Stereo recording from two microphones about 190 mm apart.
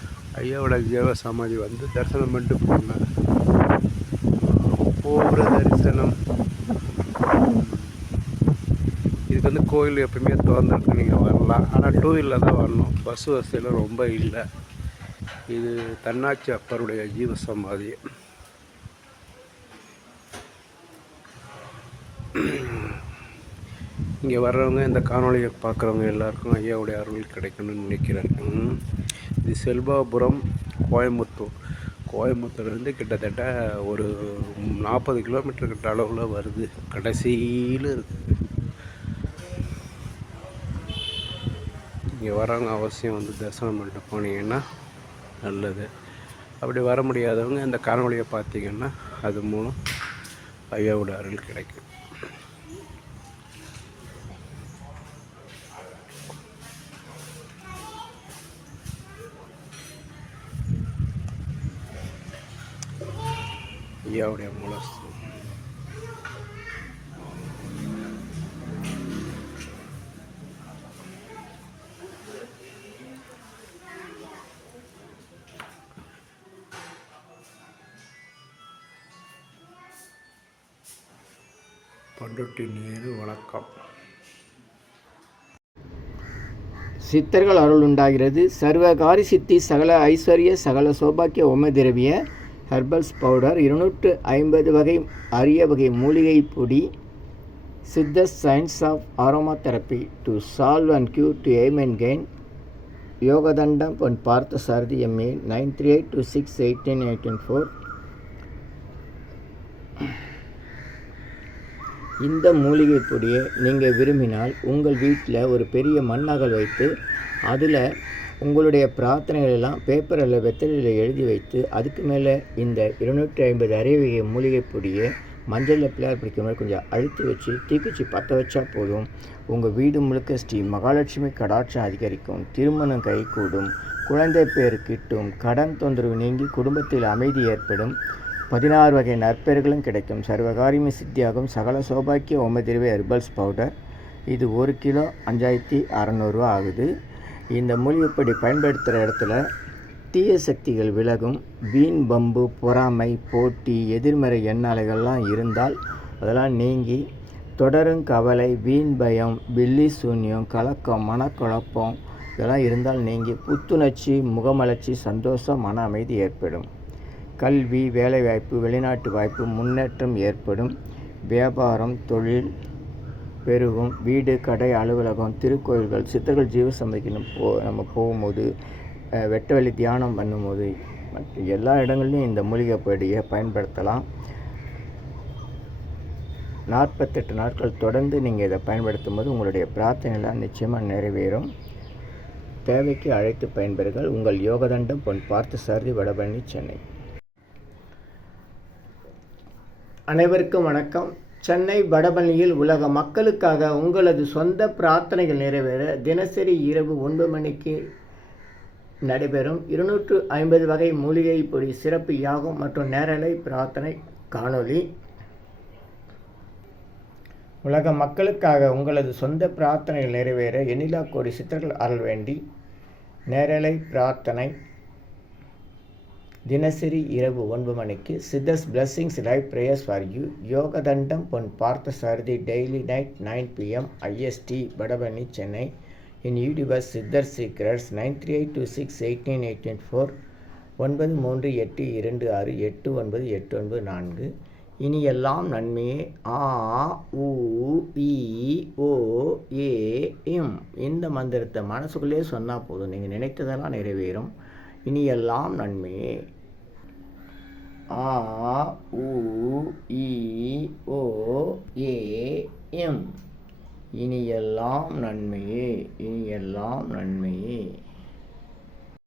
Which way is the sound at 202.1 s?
5° right (ahead or behind).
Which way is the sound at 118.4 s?
Centre (ahead or behind).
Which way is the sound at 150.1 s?
5° left (ahead or behind).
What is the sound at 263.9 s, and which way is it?
Speech, 5° right (ahead or behind).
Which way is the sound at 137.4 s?
5° left (ahead or behind).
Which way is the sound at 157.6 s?
5° left (ahead or behind).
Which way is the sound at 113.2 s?
40° right (ahead or behind).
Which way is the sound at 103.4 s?
5° left (ahead or behind).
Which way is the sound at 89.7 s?
Centre (ahead or behind).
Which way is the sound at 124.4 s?
40° right (ahead or behind).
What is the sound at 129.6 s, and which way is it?
Speech, 5° left (ahead or behind).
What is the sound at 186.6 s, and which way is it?
A man's voice, 10° left (ahead or behind).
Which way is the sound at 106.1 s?
5° left (ahead or behind).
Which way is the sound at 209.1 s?
20° right (ahead or behind).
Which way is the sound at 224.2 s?
Centre (ahead or behind).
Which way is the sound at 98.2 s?
Centre (ahead or behind).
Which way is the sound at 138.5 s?
5° left (ahead or behind).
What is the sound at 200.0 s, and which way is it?
Speech, centre (ahead or behind).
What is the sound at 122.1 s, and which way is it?
Speech, 5° right (ahead or behind).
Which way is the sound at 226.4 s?
Centre (ahead or behind).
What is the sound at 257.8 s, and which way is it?
Speech, centre (ahead or behind).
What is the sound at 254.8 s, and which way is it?
Speech, centre (ahead or behind).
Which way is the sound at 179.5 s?
5° left (ahead or behind).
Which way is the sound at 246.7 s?
Centre (ahead or behind).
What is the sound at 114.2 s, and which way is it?
Speech, 5° right (ahead or behind).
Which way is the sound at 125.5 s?
Centre (ahead or behind).